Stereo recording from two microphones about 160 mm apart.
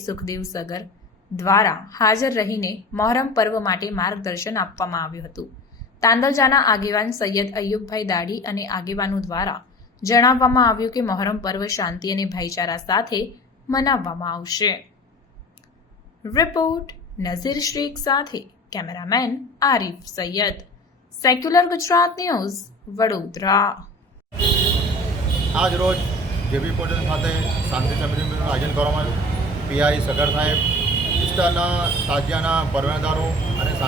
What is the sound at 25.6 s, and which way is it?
A man's voice, 5° right (ahead or behind).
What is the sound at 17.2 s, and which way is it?
A woman's voice, 25° left (ahead or behind).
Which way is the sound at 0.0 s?
20° left (ahead or behind).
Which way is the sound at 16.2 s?
20° left (ahead or behind).